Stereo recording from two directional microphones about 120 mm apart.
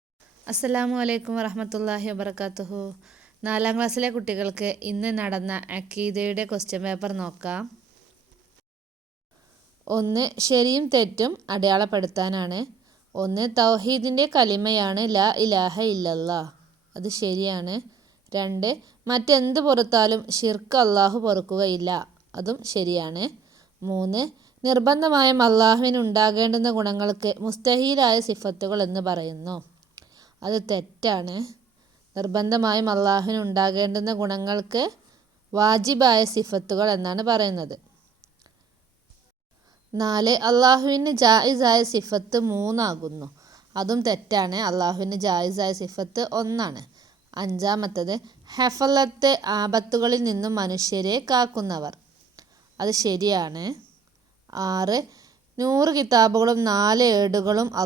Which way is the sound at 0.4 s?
10° right (ahead or behind).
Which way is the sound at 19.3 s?
25° right (ahead or behind).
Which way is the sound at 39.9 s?
30° right (ahead or behind).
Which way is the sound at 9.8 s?
25° right (ahead or behind).